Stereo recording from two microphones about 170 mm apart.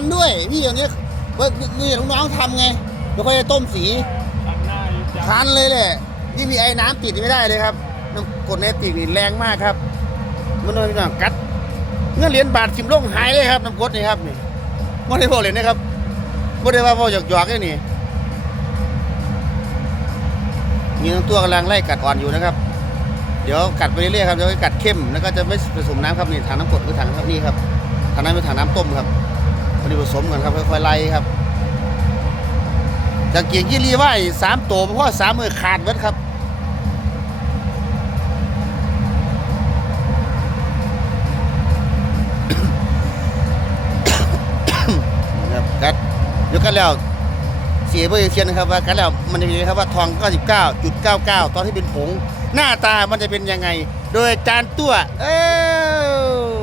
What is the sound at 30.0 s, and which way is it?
Speech, centre (ahead or behind).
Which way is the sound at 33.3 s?
Centre (ahead or behind).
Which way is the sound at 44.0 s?
Centre (ahead or behind).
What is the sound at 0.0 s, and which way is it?
Speech, 30° left (ahead or behind).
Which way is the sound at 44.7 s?
Centre (ahead or behind).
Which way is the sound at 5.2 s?
25° left (ahead or behind).